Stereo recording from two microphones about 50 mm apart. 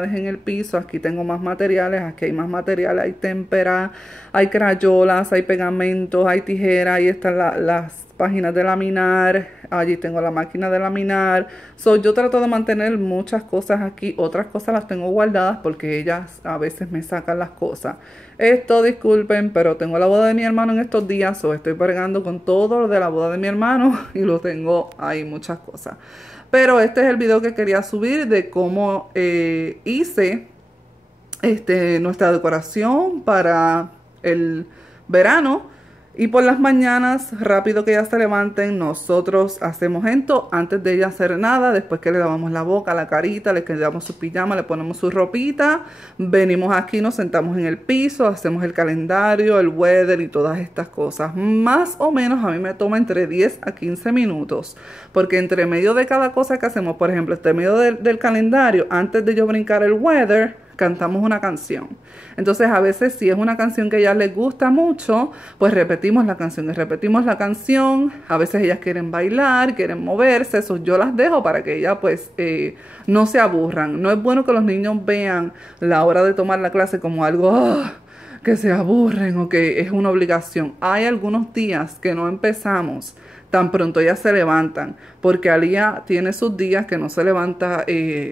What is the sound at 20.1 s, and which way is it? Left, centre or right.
Speech, centre.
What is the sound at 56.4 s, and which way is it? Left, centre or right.
A man's voice, centre.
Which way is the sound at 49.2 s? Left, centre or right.
Centre.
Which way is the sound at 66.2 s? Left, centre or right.
Centre.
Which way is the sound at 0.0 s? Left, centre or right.
Centre.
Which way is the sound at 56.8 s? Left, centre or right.
Right.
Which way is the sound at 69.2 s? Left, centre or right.
Right.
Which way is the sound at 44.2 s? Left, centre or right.
Right.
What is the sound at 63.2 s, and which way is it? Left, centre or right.
Speech, right.